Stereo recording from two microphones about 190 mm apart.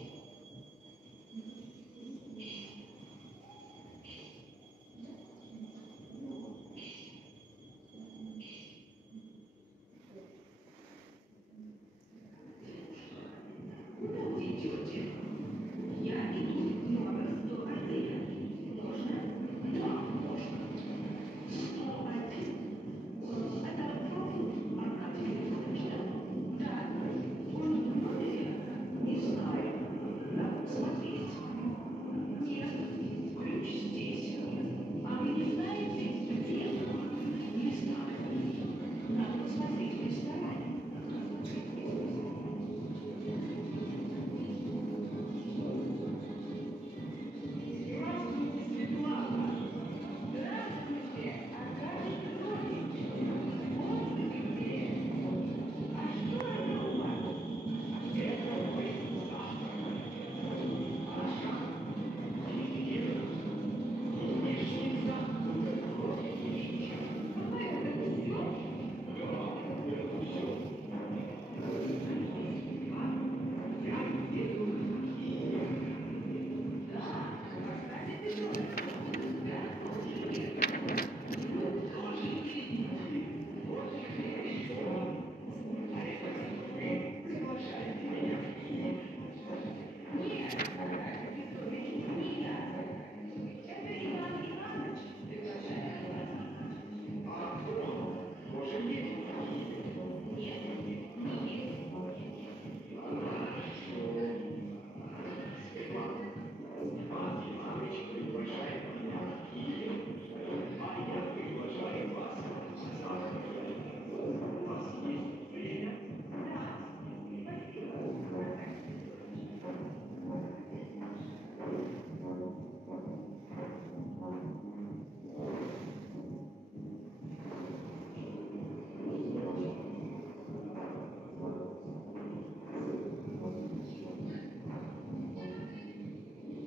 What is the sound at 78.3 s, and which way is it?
Music, 50° left (ahead or behind).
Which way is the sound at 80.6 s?
55° left (ahead or behind).